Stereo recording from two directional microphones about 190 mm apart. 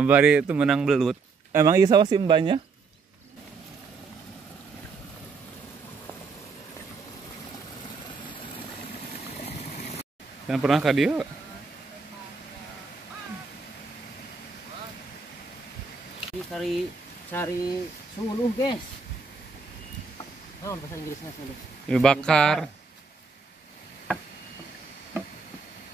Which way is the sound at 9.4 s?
35° left (ahead or behind).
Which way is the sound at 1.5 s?
15° right (ahead or behind).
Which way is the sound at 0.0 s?
5° right (ahead or behind).